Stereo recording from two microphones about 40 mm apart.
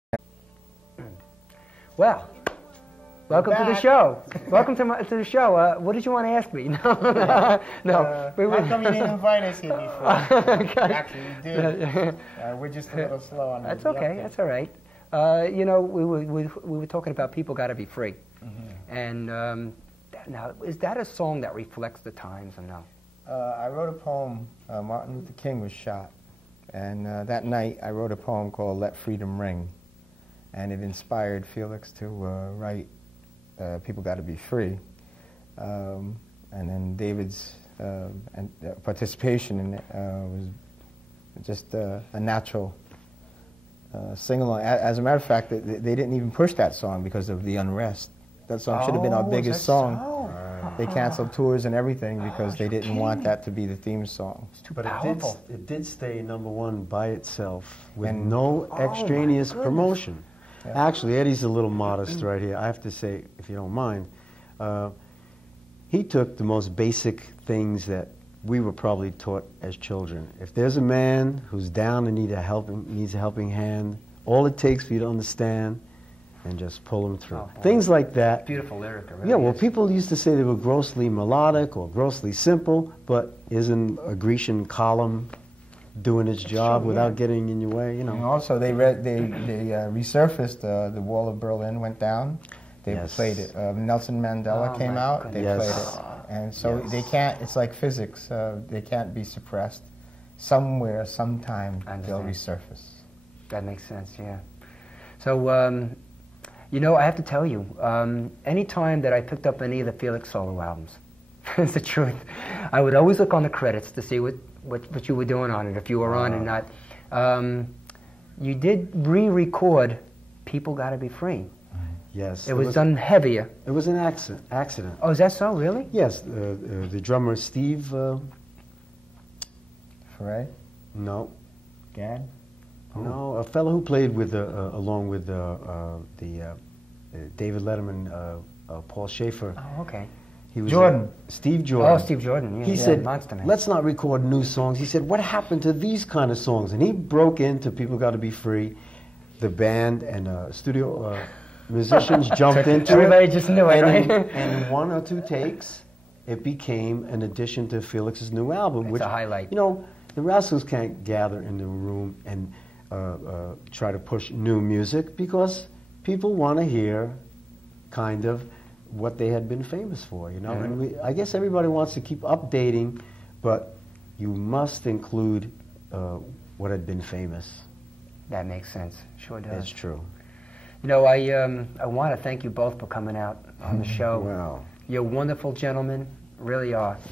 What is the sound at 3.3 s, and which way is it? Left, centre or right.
A man's voice, left.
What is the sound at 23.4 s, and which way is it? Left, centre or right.
Speech, left.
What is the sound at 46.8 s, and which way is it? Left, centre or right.
Speech, left.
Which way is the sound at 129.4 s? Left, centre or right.
Left.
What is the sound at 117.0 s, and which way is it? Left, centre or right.
Speech, left.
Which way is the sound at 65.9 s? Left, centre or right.
Left.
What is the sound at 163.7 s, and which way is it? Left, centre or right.
Speech, left.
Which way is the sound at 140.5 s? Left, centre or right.
Left.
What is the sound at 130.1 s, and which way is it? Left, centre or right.
Speech, left.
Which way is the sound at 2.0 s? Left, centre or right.
Left.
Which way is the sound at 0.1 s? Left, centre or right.
Left.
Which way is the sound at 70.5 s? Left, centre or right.
Left.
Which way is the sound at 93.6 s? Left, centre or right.
Left.